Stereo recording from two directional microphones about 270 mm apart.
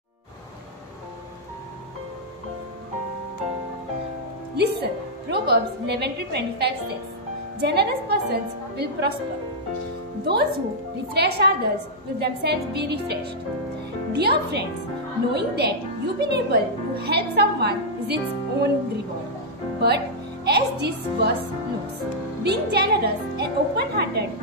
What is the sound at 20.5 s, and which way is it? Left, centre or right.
A woman's voice, right.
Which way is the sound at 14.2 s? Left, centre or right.
Right.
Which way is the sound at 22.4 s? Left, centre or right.
Right.